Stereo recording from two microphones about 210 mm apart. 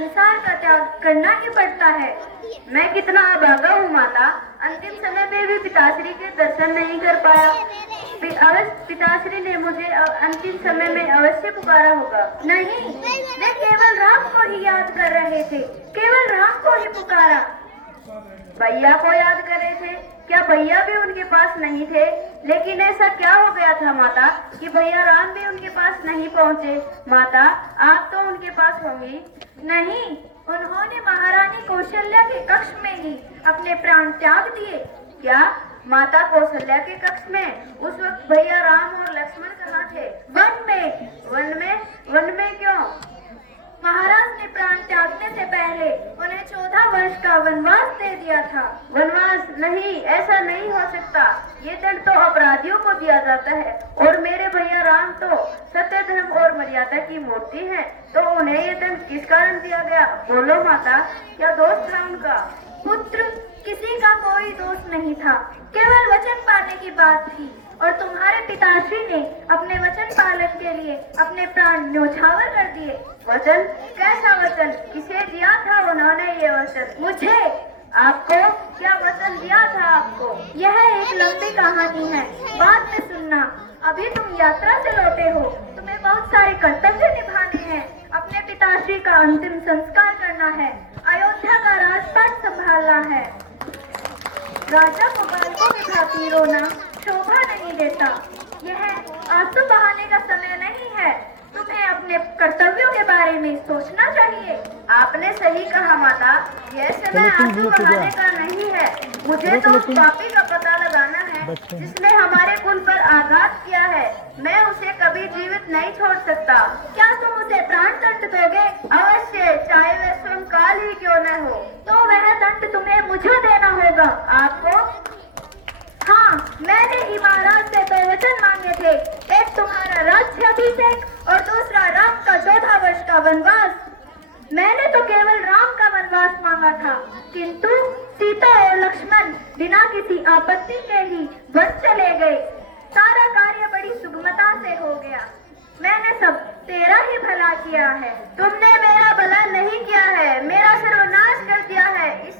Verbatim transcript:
संसार का त्याग करना ही पड़ता है। मैं कितना अभागा हूँ माता, अंतिम समय में भी पिताश्री के दर्शन नहीं कर पाया। अवश्य पिताश्री ने मुझे अंतिम समय में अवश्य पुकारा होगा। नहीं, वे केवल राम को ही याद कर रहे थे, केवल राम को ही पुकारा। भैया को याद कर रहे थे, क्या भैया भी उनके पास नहीं थे? लेकिन ऐसा क्या हो गया था माता कि भैया राम भी उनके पास नहीं पहुँचे? माता, आप तो उनके पास होंगी। नहीं, उन्होंने महारानी कौशल्या के कक्ष में ही अपने प्राण त्याग दिए। क्या माता कौशल्या के कक्ष में? उस वक्त भैया राम और लक्ष्मण कहाँ थे? वन में। वन में? वन में क्यों? महाराज ने प्राण त्यागने से पहले उन्हें चौदह वर्ष का वनवास दे दिया था। वनवास? नहीं, ऐसा नहीं हो सकता। ये दंड तो अपराधियों को दिया जाता है, और मेरे भैया राम तो सत्य, धर्म और मर्यादा की मूर्ति हैं, तो उन्हें ये दंड किस कारण दिया गया? बोलो माता, क्या दोष था उनका? पुत्र, किसी का कोई दोष नहीं था, केवल वचन पाने की बात थी, और तुम्हारे पिताश्री ने अपने वचन पालन के लिए अपने प्राण न्योछावर कर दिए। वचन? कैसा वचन? किसे दिया था उन्होंने ये वचन? मुझे। आपको? क्या वचन दिया था आपको? यह एक लंबी कहानी है, बाद में सुनना। अभी तुम यात्रा से लौटे हो, तुम्हें बहुत सारे कर्तव्य निभाने हैं। अपने पिताश्री का अंतिम संस्कार करना है, अयोध्या का राजपाट संभालना है। राजा को बालकों की भांति रोना शोभा नहीं देता। यह आंसू बहाने का समय नहीं है, तुम्हें अपने कर्तव्यों के बारे में सोचना चाहिए। आपने सही कहा माता, यह समय आंसू बहाने का नहीं है। मुझे तो उस पापी का पता लगाना है जिसने हमारे कुल पर आघात किया है। मैं उसे कभी जीवित नहीं छोड़ सकता। क्या तुम उसे प्राण दंड दोगे? अवश्य, चाहे वह स्वयं काल ही क्यों न हो। तो वह दंड तुम्हें मुझे देना होगा। आपको? हाँ, मैंने ही महाराज से दो वचन मांगे थे, एक तुम्हारा राज्याभिषेक और दूसरा राम का चौदह वर्ष का वनवास। मैंने तो केवल राम का वनवास मांगा था, किंतु सीता और लक्ष्मण बिना किसी आपत्ति के ही वन चले गए। सारा कार्य बड़ी सुगमता से हो गया। मैंने सब तेरा ही भला किया है, तुमने मेरा भला नहीं किया है, मेरा सर्वनाश कर दिया है। इस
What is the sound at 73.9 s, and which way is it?
A woman's voice, 55° right (ahead or behind).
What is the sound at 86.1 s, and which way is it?
A woman's voice, 55° right (ahead or behind).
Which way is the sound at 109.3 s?
50° right (ahead or behind).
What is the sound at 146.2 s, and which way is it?
A woman's voice, 55° right (ahead or behind).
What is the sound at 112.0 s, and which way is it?
A woman's voice, 55° right (ahead or behind).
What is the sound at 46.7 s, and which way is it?
A woman's voice, 55° right (ahead or behind).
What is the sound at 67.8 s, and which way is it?
A woman's voice, 55° right (ahead or behind).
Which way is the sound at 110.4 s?
55° right (ahead or behind).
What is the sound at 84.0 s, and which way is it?
A woman's voice, 60° right (ahead or behind).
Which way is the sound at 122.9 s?
55° right (ahead or behind).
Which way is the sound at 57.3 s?
55° right (ahead or behind).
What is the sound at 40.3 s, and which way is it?
A woman's voice, 55° right (ahead or behind).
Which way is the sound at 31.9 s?
60° right (ahead or behind).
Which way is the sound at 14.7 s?
55° right (ahead or behind).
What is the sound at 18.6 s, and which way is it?
A woman's voice, 50° right (ahead or behind).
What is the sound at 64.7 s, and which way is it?
A woman's voice, 50° right (ahead or behind).